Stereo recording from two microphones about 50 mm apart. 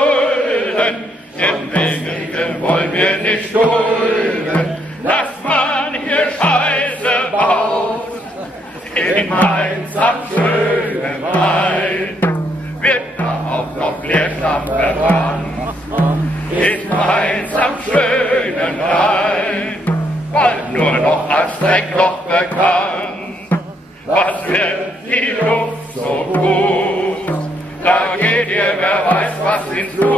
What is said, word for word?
Im Wenigen wollen wir nicht dulden, dass man hier Scheiße baut. In Mainz am schönen Rhein wird da auch noch Klärschlamm verbrannt. In Mainz am schönen Rhein, bald nur noch als Dreckloch bekannt. Was wird die Luft so gut? Da geht ihr, wer weiß was ins Blut.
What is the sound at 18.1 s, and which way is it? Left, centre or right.
Chant, left.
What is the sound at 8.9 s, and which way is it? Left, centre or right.
Chant, left.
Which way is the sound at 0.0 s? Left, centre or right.
Left.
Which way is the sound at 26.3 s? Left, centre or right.
Left.